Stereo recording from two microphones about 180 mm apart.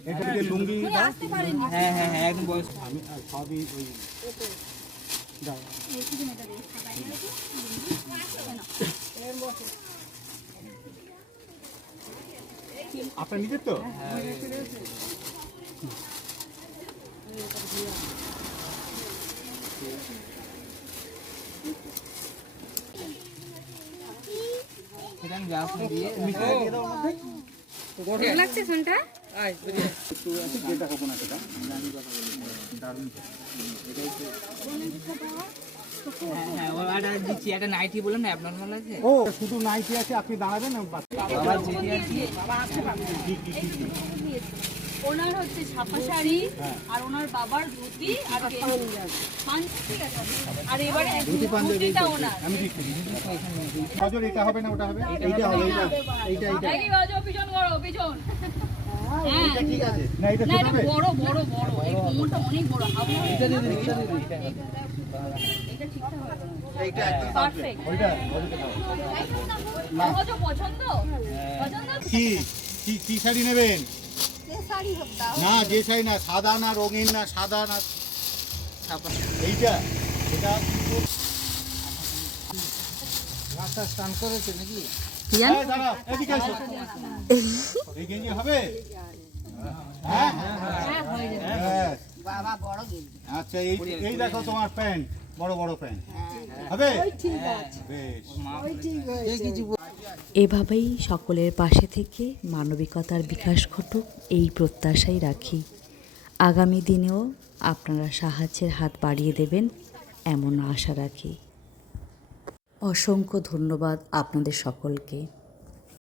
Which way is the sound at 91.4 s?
15° left (ahead or behind).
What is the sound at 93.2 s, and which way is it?
Speech, 15° left (ahead or behind).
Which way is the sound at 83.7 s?
20° right (ahead or behind).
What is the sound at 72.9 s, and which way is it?
Speech, 40° left (ahead or behind).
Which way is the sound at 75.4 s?
30° left (ahead or behind).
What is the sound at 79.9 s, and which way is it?
Vehicle, 55° right (ahead or behind).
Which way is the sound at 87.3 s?
20° right (ahead or behind).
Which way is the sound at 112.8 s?
15° left (ahead or behind).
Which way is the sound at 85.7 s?
5° left (ahead or behind).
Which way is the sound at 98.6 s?
20° right (ahead or behind).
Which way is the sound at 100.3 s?
40° left (ahead or behind).